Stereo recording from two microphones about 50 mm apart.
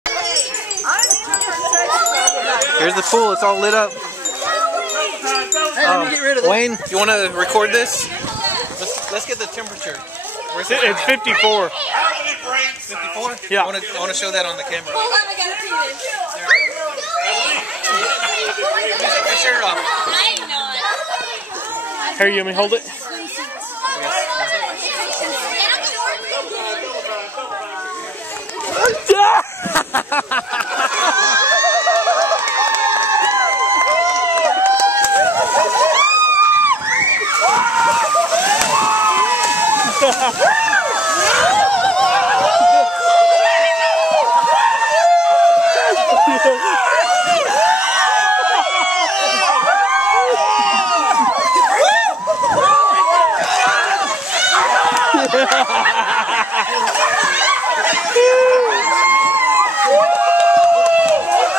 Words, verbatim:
Here's the pool. It's all lit up. Hey, um, let me get rid of this. Wayne, you want to record this? Let's, let's get the temperature. Where's it? It's fifty-four. fifty-four? Yeah. I want to I want to show that on the camera. Hold on, I got to see this. Take my shirt off. I ain't not. Here, you want me to hold it?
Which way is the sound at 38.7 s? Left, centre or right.
Right.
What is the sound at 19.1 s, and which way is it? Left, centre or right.
Chatter, right.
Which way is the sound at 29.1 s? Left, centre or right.
Left.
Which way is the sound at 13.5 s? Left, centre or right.
Left.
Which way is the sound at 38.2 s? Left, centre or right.
Right.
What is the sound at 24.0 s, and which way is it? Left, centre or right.
Chatter, right.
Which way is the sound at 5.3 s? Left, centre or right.
Right.